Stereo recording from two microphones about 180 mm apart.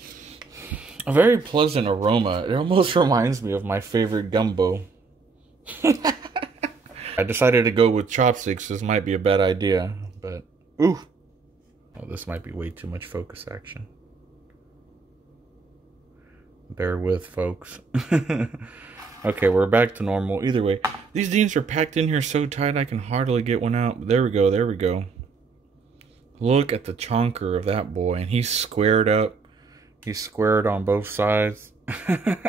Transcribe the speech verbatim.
a very pleasant aroma. It almost reminds me of my favorite gumbo. I decided to go with chopsticks. This might be a bad idea, but ooh. Oh, this might be way too much focus action. Bear with, folks. Okay, we're back to normal. Either way, these jeans are packed in here so tight I can hardly get one out. There we go, there we go. Look at the chonker of that boy, and he's squared up. He's squared on both sides.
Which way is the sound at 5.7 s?
15° right (ahead or behind).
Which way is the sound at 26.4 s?
35° right (ahead or behind).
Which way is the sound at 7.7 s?
35° right (ahead or behind).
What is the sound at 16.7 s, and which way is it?
Speech, 15° right (ahead or behind).